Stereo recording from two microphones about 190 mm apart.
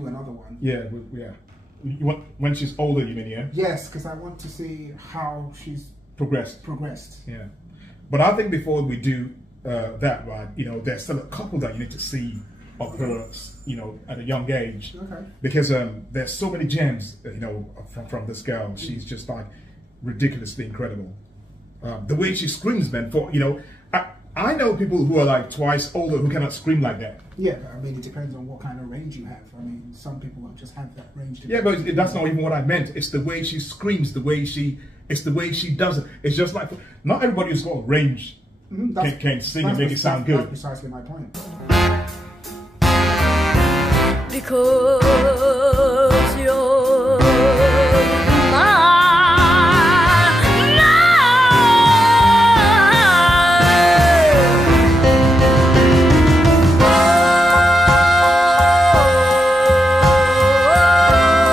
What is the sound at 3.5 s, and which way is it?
Speech, 15° right (ahead or behind).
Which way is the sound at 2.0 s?
10° left (ahead or behind).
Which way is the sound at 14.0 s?
10° left (ahead or behind).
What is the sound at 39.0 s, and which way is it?
Speech, 10° left (ahead or behind).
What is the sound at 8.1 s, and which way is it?
Speech, 10° left (ahead or behind).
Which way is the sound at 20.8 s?
10° left (ahead or behind).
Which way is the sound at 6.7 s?
5° right (ahead or behind).